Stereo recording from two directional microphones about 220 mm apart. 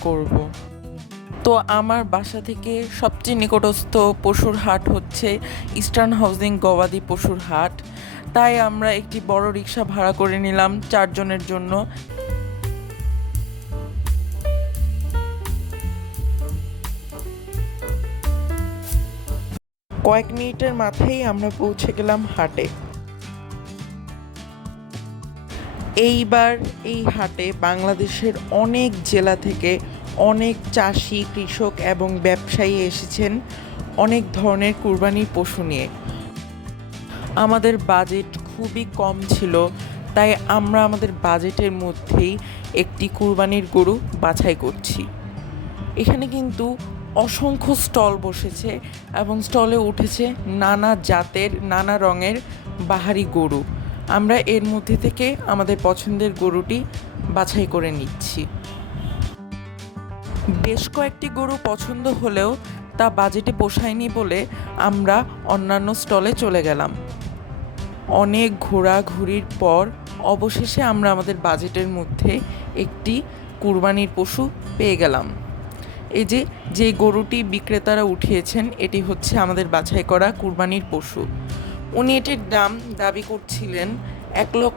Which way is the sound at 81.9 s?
45° left (ahead or behind).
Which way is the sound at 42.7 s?
45° left (ahead or behind).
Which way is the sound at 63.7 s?
50° left (ahead or behind).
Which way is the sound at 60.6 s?
50° left (ahead or behind).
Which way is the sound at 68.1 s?
50° left (ahead or behind).